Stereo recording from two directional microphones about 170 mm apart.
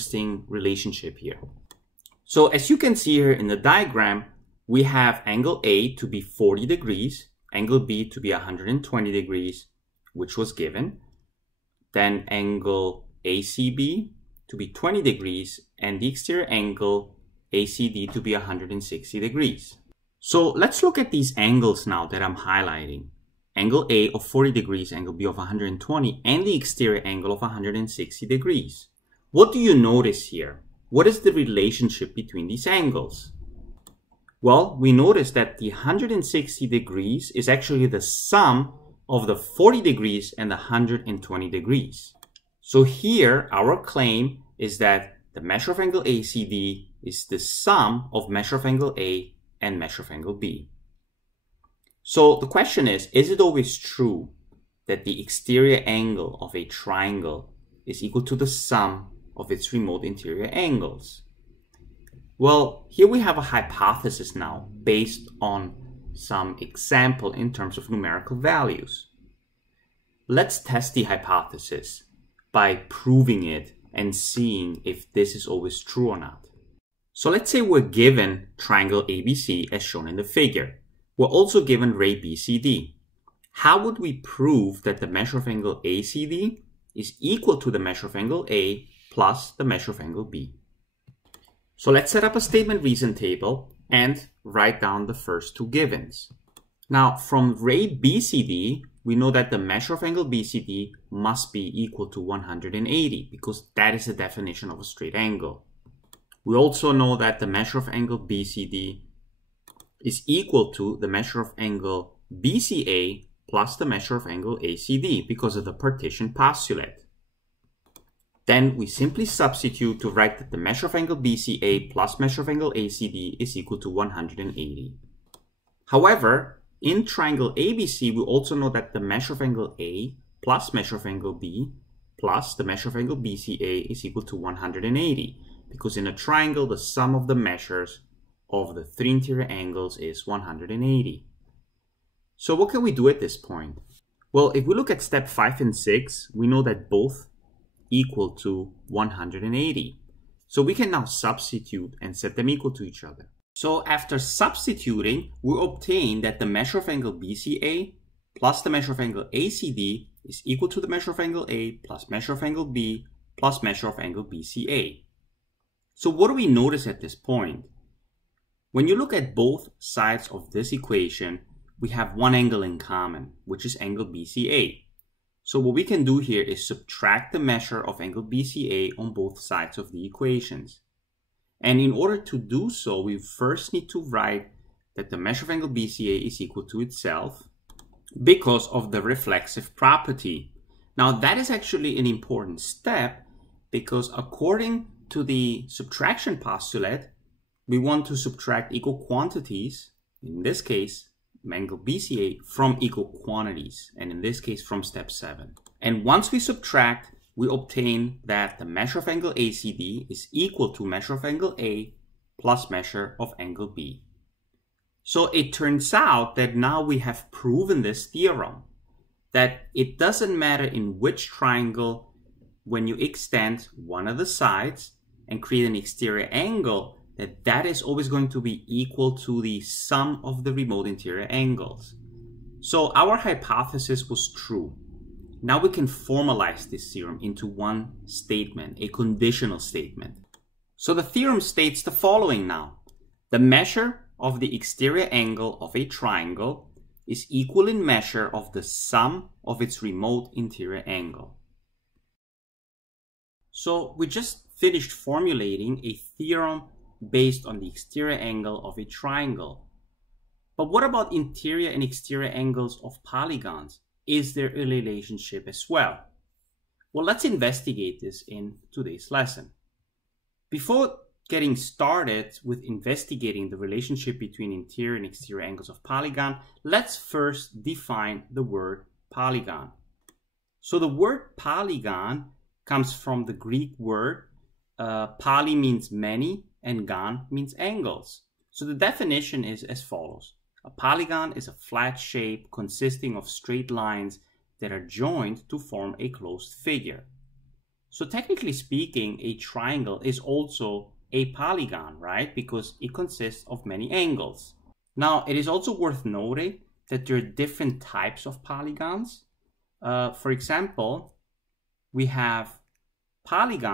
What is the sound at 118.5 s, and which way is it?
Speech, 15° right (ahead or behind).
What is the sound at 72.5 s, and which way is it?
Speech, 15° right (ahead or behind).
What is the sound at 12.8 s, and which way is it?
Speech, 15° right (ahead or behind).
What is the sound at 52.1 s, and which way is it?
Speech, 15° right (ahead or behind).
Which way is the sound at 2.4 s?
20° right (ahead or behind).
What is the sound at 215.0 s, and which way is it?
Speech, 15° right (ahead or behind).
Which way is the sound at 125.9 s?
10° right (ahead or behind).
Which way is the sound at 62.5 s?
15° right (ahead or behind).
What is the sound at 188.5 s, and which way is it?
Speech, 15° right (ahead or behind).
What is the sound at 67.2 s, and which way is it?
Speech, 20° right (ahead or behind).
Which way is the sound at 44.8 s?
15° right (ahead or behind).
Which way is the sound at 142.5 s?
15° right (ahead or behind).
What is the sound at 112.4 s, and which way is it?
Speech, 15° right (ahead or behind).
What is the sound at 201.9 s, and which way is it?
Speech, 15° right (ahead or behind).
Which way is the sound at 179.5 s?
15° right (ahead or behind).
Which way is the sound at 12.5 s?
25° right (ahead or behind).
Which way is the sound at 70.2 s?
15° right (ahead or behind).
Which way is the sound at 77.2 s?
15° right (ahead or behind).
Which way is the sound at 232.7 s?
15° right (ahead or behind).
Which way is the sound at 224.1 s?
15° right (ahead or behind).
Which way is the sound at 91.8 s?
15° right (ahead or behind).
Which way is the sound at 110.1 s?
10° right (ahead or behind).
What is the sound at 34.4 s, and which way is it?
Speech, 15° right (ahead or behind).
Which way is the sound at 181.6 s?
15° right (ahead or behind).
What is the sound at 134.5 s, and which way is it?
Speech, 15° right (ahead or behind).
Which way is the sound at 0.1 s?
15° right (ahead or behind).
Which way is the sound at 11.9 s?
15° right (ahead or behind).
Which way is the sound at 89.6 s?
15° right (ahead or behind).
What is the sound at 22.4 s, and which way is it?
Speech, 15° right (ahead or behind).